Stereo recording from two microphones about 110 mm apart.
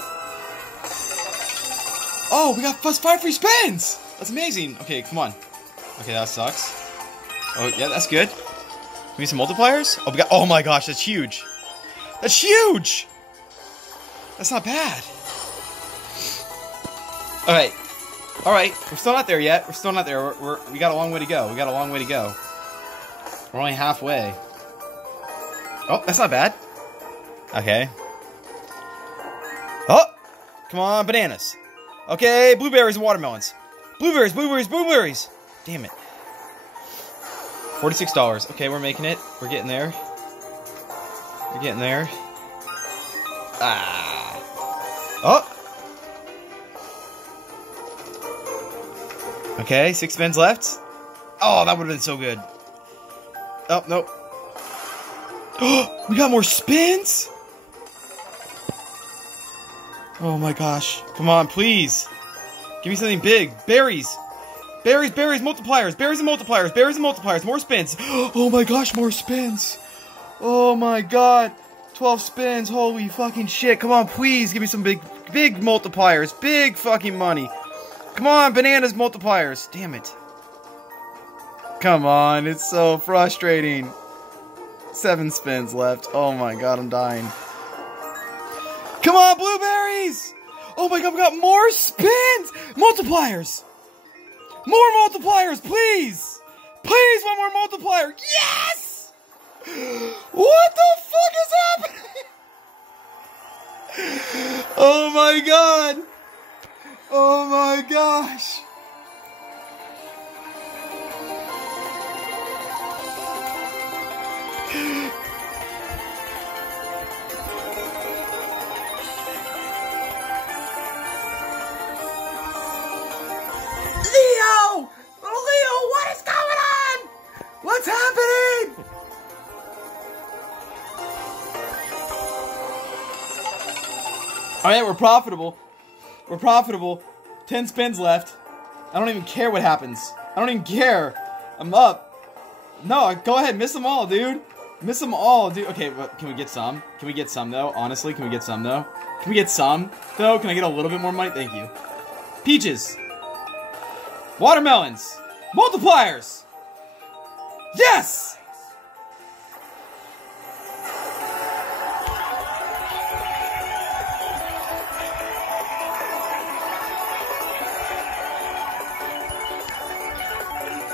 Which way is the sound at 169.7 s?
35° left (ahead or behind).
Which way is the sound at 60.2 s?
5° left (ahead or behind).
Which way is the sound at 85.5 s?
10° left (ahead or behind).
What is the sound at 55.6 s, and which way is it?
Speech, 5° left (ahead or behind).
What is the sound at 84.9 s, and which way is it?
Speech, 5° left (ahead or behind).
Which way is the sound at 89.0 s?
5° left (ahead or behind).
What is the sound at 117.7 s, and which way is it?
Music, 40° left (ahead or behind).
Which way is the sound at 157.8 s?
Centre (ahead or behind).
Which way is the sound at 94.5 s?
10° left (ahead or behind).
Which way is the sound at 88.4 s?
10° left (ahead or behind).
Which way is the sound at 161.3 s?
45° left (ahead or behind).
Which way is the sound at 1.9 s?
10° left (ahead or behind).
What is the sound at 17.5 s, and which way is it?
Speech, centre (ahead or behind).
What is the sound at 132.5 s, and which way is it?
Music, 55° left (ahead or behind).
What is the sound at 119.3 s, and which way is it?
Music, 5° right (ahead or behind).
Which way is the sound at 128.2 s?
Centre (ahead or behind).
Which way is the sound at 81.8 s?
5° left (ahead or behind).